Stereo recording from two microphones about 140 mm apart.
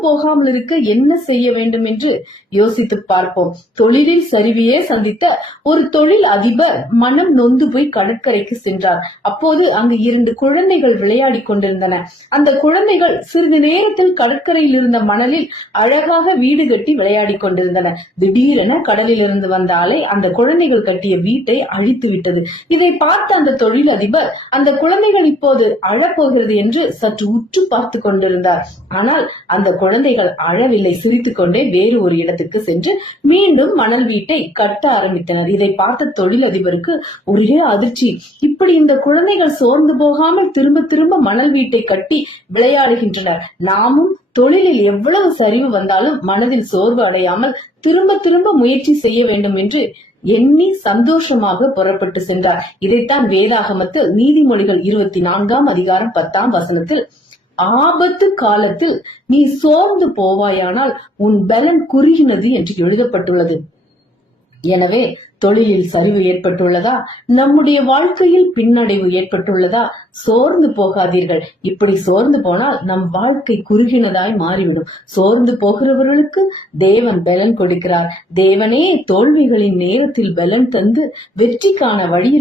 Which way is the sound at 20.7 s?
30° left (ahead or behind).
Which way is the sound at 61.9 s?
35° left (ahead or behind).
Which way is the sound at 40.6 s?
45° left (ahead or behind).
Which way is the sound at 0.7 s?
35° left (ahead or behind).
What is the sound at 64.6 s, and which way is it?
Speech, 30° left (ahead or behind).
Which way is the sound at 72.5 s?
35° left (ahead or behind).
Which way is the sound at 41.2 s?
35° left (ahead or behind).